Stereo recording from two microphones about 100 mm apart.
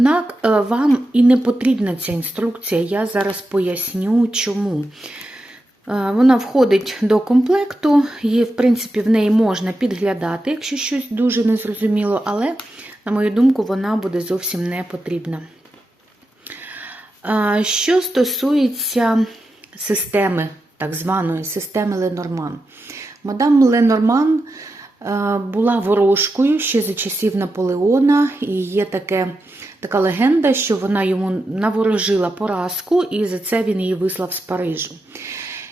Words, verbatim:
Однак вам і не потрібна ця інструкція, я зараз поясню чому. Вона входить до комплекту, і, в принципі, в неї можна підглядати, якщо щось дуже незрозуміло, але, на мою думку, вона буде зовсім не потрібна. Що стосується системи, так званої системи Ленорман. Мадам Ленорман була ворожкою ще за часів Наполеона, і є таке, така легенда, що вона йому наворожила поразку, і за це він її вислав з Парижу.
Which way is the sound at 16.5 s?
15° right (ahead or behind).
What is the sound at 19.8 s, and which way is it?
Speech, 15° right (ahead or behind).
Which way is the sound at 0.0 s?
10° right (ahead or behind).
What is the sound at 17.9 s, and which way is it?
Speech, 5° right (ahead or behind).